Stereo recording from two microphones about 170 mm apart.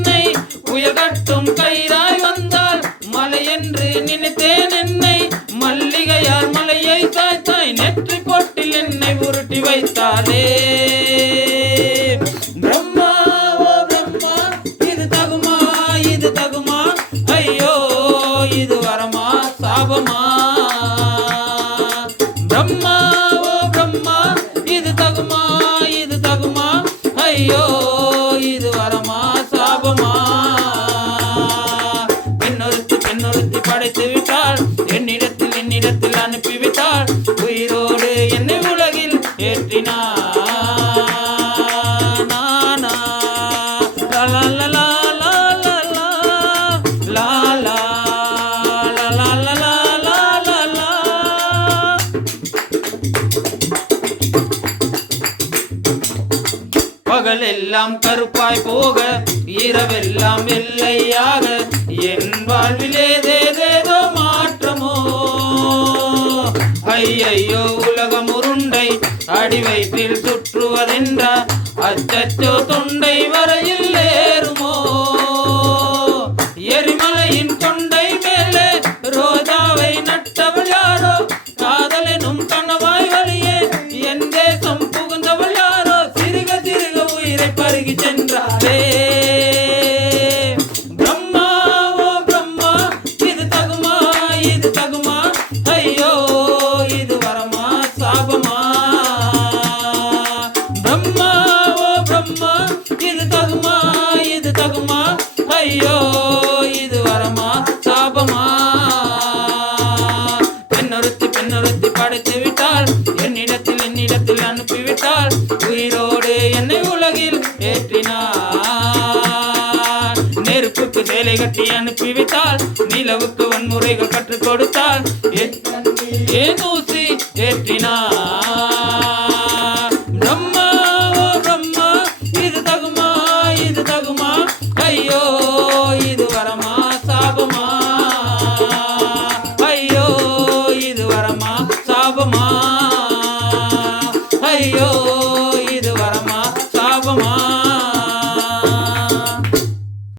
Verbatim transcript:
என்னை உயர்கட்டும் கயிறாய் வந்தால் மலை என்று நினைத்தேன் என்னை மல்லிகையார் மலையை தாய்த்தாய் நெற்றி பொட்டில் என்னை உருட்டி வைத்தாலே பிரம்மா ஓ பிரம்மா இது தகுமா இது தகுமா ஐயோ இது வரமா சாபமா பிரம்மா ஓ பிரம்மா இது தகுமா இது தகுமா ஐயோ இது வரமா சாபமா பெண்ணொருத்தி பெண்ணொருத்தி படைத்து விட்டாள் என்னிடத்தில் என்னிடத்தில் அனுப்பிவிட்டாள் உயிரோடு என்னை உலகில் ஏற்றினார் பகலெல்லாம் கருப்பாய் போக இரவெல்லாம் வெள்ளையாக என் வாழ்விலே ஏதேதோ மாற்றமோ ஐயையோ உலகம் உருண்டை அடி வயிற்றில் சுற்றுவதென்ற அச்சச்சோ தொண்டை வரையில் ஏறுமோ எரிமலையின் தொண்டை மேலே ரோஜாவை நட்டவள் யாரோ காதலெனும் கனவாய் வழியே என் தேசம் புகுந்தவள் யாரோ சிறுக சிறுக உயிரை பருகி சென்றாரே பிரம்மா ஓ பிரம்மா இது தகுமா இது தகுமா ஐயோ இது வரமா சாபமா பிரம்மா ஓ பிரம்மா இது தகுமா இது தகுமா ஐயோ இது வரமா சாபமா பெண்ணொருத்தி பெண்ணொருத்தி படைத்து விட்டாள் என்னிடத்தில் என்னிடத்தில் அனுப்பிவிட்டாள் உயிரோடு என்னை உலகில் ஏற்றினார் நெருப்புக்கு சேலை கட்டி அனுப்பிவிட்டாள் நிலவுக்கு வன்முறைகள் கற்றுக் கொடுத்தாள் ஏன் ஊசி ஏற்றினார் பிரம்மா ஓ பிரம்மா இது தகுமா இது தகுமா ஐயோ இது வரமா சாபமா ஐயோ இது வரமா சாபமா ஐயோ இது வரமா சாபமா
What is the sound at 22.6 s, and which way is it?
Music, 40° left (ahead or behind).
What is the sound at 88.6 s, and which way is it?
Music, 40° left (ahead or behind).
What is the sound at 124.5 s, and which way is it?
Music, 40° left (ahead or behind).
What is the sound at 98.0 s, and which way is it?
Music, 40° left (ahead or behind).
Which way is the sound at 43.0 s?
40° left (ahead or behind).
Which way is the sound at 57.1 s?
45° left (ahead or behind).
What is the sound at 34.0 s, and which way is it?
Music, 40° left (ahead or behind).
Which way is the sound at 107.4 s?
40° left (ahead or behind).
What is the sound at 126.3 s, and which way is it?
Music, 40° left (ahead or behind).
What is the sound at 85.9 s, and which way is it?
Music, 40° left (ahead or behind).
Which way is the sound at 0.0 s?
45° left (ahead or behind).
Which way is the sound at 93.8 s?
40° left (ahead or behind).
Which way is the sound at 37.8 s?
45° left (ahead or behind).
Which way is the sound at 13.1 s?
65° left (ahead or behind).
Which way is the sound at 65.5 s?
40° left (ahead or behind).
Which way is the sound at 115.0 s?
45° left (ahead or behind).